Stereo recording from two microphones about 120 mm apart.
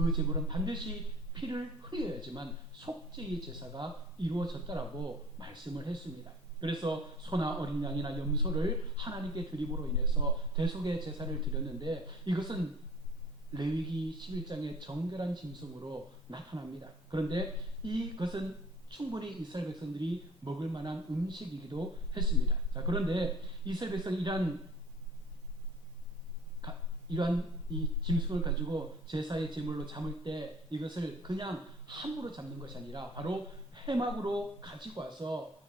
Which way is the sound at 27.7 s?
40° right (ahead or behind).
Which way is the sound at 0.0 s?
40° right (ahead or behind).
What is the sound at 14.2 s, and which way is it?
A man's voice, 40° right (ahead or behind).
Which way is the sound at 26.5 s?
40° right (ahead or behind).